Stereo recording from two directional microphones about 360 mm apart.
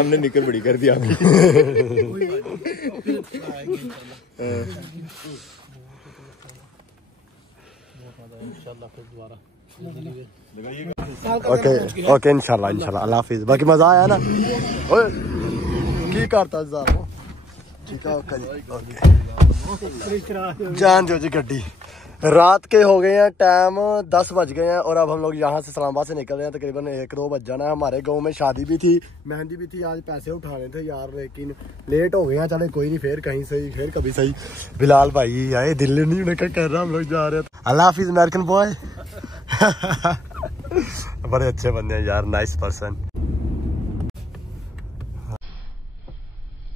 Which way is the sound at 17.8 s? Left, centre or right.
Centre.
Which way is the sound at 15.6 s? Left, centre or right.
Right.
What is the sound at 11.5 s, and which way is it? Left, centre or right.
A man's voice, centre.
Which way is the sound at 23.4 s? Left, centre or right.
Centre.